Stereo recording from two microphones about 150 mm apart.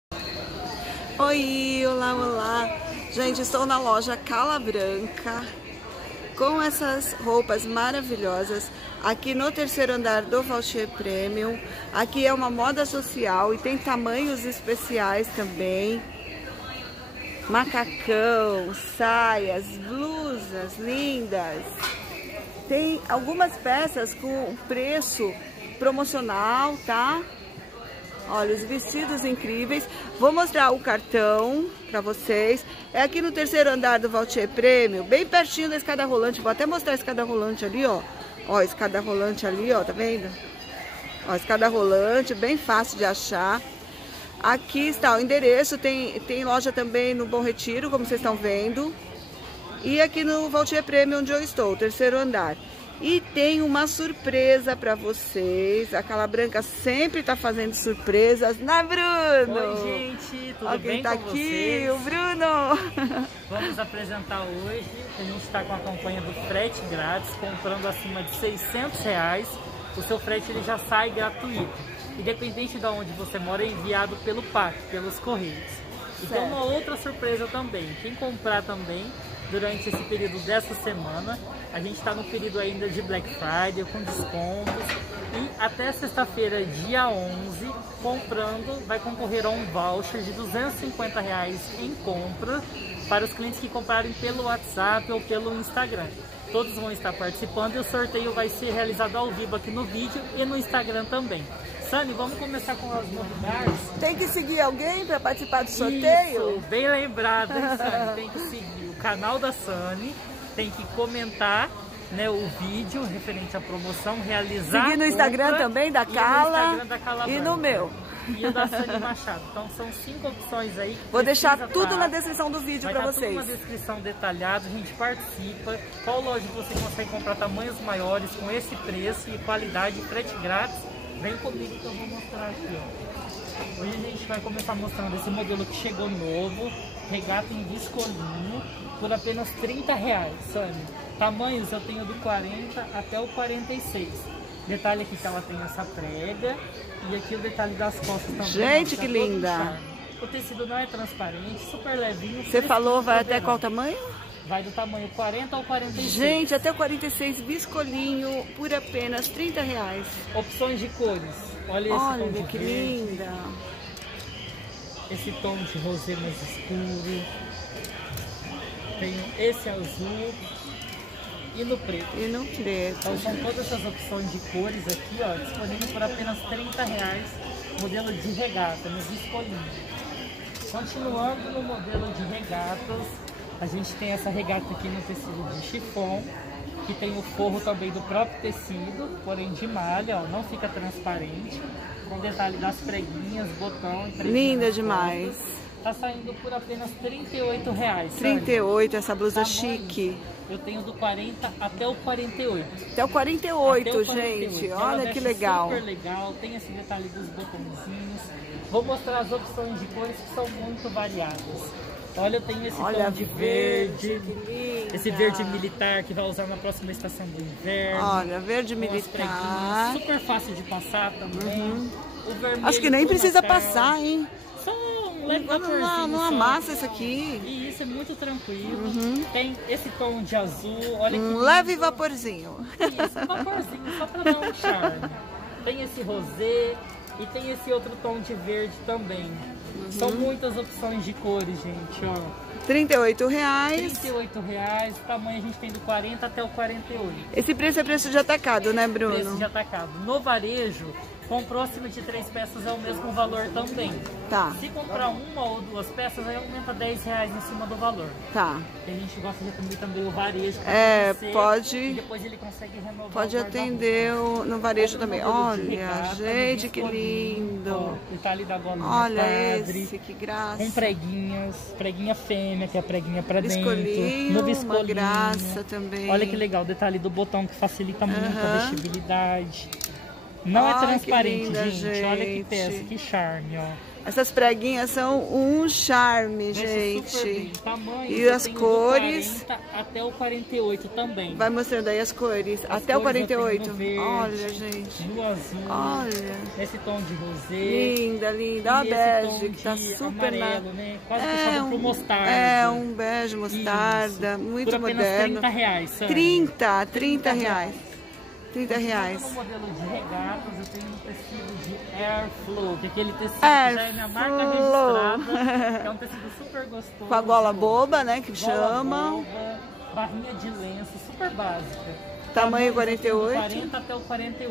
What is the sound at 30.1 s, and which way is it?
Speech, 5° left (ahead or behind).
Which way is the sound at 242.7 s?
Centre (ahead or behind).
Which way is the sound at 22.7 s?
15° right (ahead or behind).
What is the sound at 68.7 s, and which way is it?
Speech, 15° left (ahead or behind).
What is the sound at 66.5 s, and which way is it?
Speech, 20° left (ahead or behind).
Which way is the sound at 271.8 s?
55° left (ahead or behind).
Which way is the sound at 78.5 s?
20° left (ahead or behind).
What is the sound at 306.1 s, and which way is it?
Speech, centre (ahead or behind).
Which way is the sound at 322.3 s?
5° right (ahead or behind).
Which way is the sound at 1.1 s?
Centre (ahead or behind).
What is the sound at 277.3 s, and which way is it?
Speech, 60° left (ahead or behind).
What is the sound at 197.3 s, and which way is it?
A woman's voice, 40° left (ahead or behind).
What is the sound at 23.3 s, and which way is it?
Speech, 15° right (ahead or behind).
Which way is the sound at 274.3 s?
65° left (ahead or behind).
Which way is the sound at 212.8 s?
15° right (ahead or behind).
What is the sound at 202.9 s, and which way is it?
Speech, 10° right (ahead or behind).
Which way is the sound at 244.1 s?
30° left (ahead or behind).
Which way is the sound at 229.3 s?
45° left (ahead or behind).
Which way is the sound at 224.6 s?
45° left (ahead or behind).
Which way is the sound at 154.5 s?
30° left (ahead or behind).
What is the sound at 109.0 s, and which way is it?
Speech, 15° left (ahead or behind).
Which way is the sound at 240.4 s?
35° left (ahead or behind).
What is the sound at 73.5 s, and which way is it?
Speech, 20° left (ahead or behind).